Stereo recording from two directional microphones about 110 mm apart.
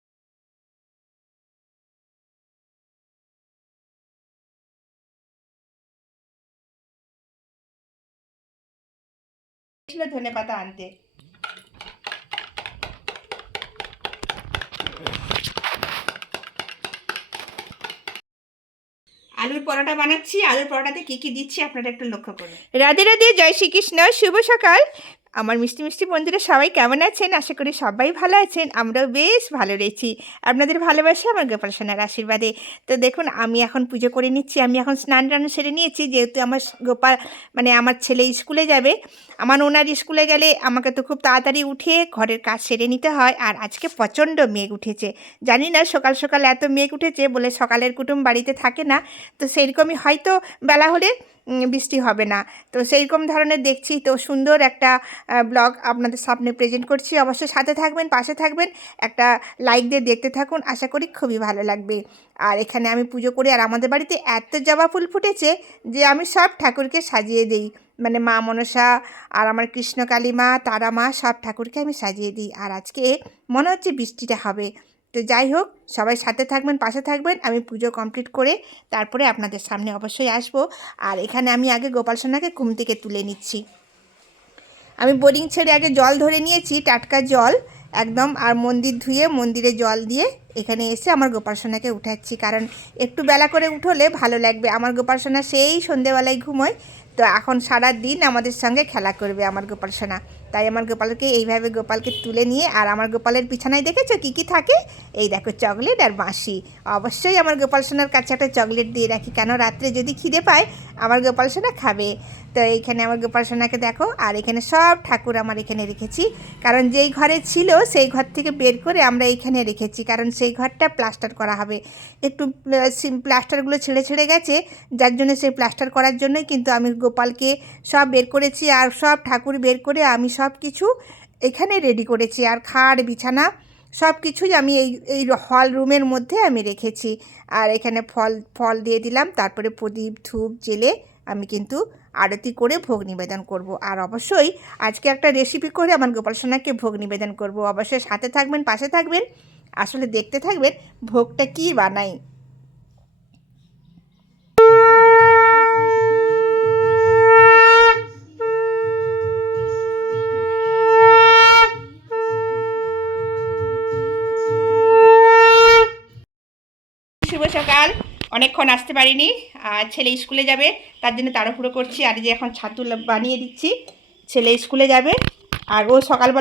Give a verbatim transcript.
ধনেপাতা আনতে। আলুর পরোটা বানাচ্ছি। আলুর পরোটাতে কি কি দিচ্ছি আপনারা একটু লক্ষ্য করুন। রাধে রাধে, জয় শ্রীকৃষ্ণ, শুভ সকাল। আমার মিষ্টি মিষ্টি বন্ধুরা সবাই কেমন আছেন? আশা করি সবাই ভালো আছেন। আমরাও বেশ ভালো রয়েছি আপনাদের ভালোবাসা, আমার গোপাল সোনার আশীর্বাদে। তো দেখুন, আমি এখন পুজো করে নিচ্ছি। আমি এখন স্নান টান সেরে নিয়েছি, যেহেতু আমার গোপাল মানে আমার ছেলে স্কুলে যাবে। আমার ওনার স্কুলে গেলে আমাকে তো খুব তাড়াতাড়ি উঠে ঘরের কাজ সেরে নিতে হয়। আর আজকে প্রচণ্ড মেঘ উঠেছে, জানি না সকাল সকাল এত মেঘ উঠেছে বলে সকালের কুটুম বাড়িতে থাকে না, তো সেইরকমই হয়তো বেলা হলে বৃষ্টি হবে না। তো সেইরকম ধরনের দেখছি। তো সুন্দর একটা ব্লগ আপনাদের সামনে প্রেজেন্ট করছি। অবশ্যই সাথে থাকবেন, পাশে থাকবেন, একটা লাইক দিয়ে দেখতে থাকুন, আশা করি খুবই ভালো লাগবে। আর এখানে আমি পুজো করি, আর আমাদের বাড়িতে এত জবা ফুল ফুটেছে যে আমি সব ঠাকুরকে সাজিয়ে দিই, মানে মা মনসা আর আমার কৃষ্ণকালী মা, তারা মা, সব ঠাকুরকে আমি সাজিয়ে দিই। আর আজকে মনে হচ্ছে বৃষ্টিটা হবে। তো যাই হোক, সবাই সাথে থাকবেন, পাশে থাকবেন। আমি পুজো কমপ্লিট করে তারপরে আপনাদের সামনে অবশ্যই আসব। আর এখানে আমি আগে গোপাল সোনাকে ঘুম থেকে তুলে নিচ্ছি। আমি বোরিং ছেড়ে আগে জল ধরে নিয়েছি, টাটকা জল একদম, আর মন্দির ধুয়ে মন্দিরে জল দিয়ে এখানে এসে আমার গোপাল সোনাকে উঠাচ্ছি। কারণ একটু বেলা করে উঠলে ভালো লাগবে। আমার গোপাল সোনা সেই সন্ধেবেলায় ঘুমোয়, তো এখন সারা দিন আমাদের সঙ্গে খেলা করবে আমার গোপাল সোনা। তাই আমার গোপালকে এইভাবে গোপালকে তুলে নিয়ে, আর আমার গোপালের বিছানায় দেখেছো কী কী থাকে? এই দেখো, চকলেট আর বাঁশি। অবশ্যই আমার গোপাল সোনার কাছে একটা চকলেট দিয়ে রাখি, কেন রাত্রে যদি খিদে পায় আমার গোপাল সোনা খাবে। তো এইখানে আমার গোপাল সোনাকে দেখো। আর এখানে সব ঠাকুর আমার এখানে রেখেছি, কারণ যেই ঘরে ছিল সেই ঘর থেকে বের করে আমরা এইখানে রেখেছি, কারণ সেই ঘরটা প্লাস্টার করা হবে। একটু প্লাস্টারগুলো ছেড়ে ছেড়ে গেছে, যার জন্য সেই প্লাস্টার করার জন্যই কিন্তু আমি গোপালকে সব বের করেছি, আর সব ঠাকুর বের করে আমি সব কিছু এখানে রেডি করেছি। আর খাট বিছানা সব কিছুই আমি এই এই হল রুমের মধ্যে আমি রেখেছি। আর এখানে ফল ফল দিয়ে দিলাম, তারপরে প্রদীপ ধূপ জেলে আমি কিন্তু আরতি করে ভোগ নিবেদন করব। আর অবশ্যই আজকে একটা রেসিপি করে আমার গোপাল সোনাকে ভোগ নিবেদন করব। অবশ্যই সাথে থাকবেন, পাশে থাকবেন, আসলে দেখতে থাকবেন ভোগটা কি বানাই। শুভ সকাল। অনেকক্ষণ আসতে পারিনি, আর ছেলে স্কুলে যাবে তার জন্য তাড়াহুড়ো করছি। আর যে এখন ছাতু বানিয়ে দিচ্ছি, ছেলে স্কুলে যাবে। আর ও সকালবেলা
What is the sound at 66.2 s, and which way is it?
A woman's voice, 25° right (ahead or behind).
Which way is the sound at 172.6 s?
10° right (ahead or behind).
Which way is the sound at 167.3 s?
15° left (ahead or behind).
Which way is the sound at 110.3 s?
30° right (ahead or behind).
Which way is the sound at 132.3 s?
25° right (ahead or behind).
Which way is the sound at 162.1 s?
10° left (ahead or behind).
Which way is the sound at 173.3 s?
25° right (ahead or behind).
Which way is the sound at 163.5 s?
40° left (ahead or behind).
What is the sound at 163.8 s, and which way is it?
Shofar, 25° left (ahead or behind).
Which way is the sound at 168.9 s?
10° left (ahead or behind).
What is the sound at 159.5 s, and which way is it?
Shofar, 20° left (ahead or behind).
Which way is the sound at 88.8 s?
25° right (ahead or behind).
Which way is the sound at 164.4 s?
30° left (ahead or behind).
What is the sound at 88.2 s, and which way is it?
A woman's voice, 25° right (ahead or behind).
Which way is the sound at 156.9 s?
10° left (ahead or behind).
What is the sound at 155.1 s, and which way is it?
Shofar, 5° left (ahead or behind).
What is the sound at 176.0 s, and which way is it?
Speech, 35° right (ahead or behind).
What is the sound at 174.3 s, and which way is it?
Speech, 35° right (ahead or behind).